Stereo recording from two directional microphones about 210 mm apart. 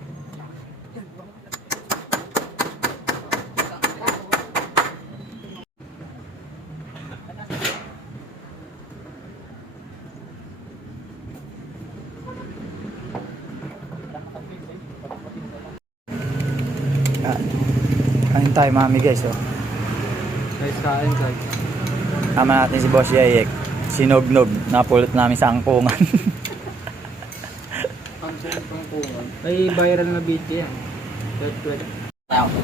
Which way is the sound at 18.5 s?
15° right (ahead or behind).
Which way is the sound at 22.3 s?
15° right (ahead or behind).